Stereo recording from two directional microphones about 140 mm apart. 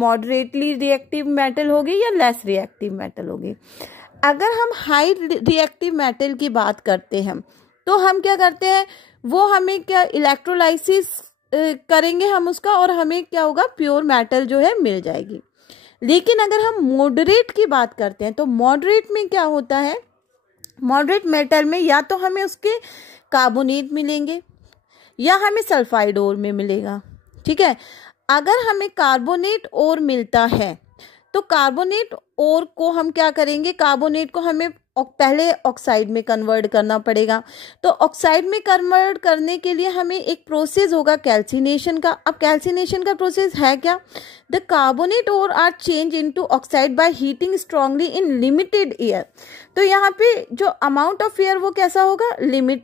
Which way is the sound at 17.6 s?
35° left (ahead or behind).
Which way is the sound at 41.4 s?
25° left (ahead or behind).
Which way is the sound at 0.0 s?
20° left (ahead or behind).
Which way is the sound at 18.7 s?
40° left (ahead or behind).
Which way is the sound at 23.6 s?
35° left (ahead or behind).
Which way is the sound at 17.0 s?
40° left (ahead or behind).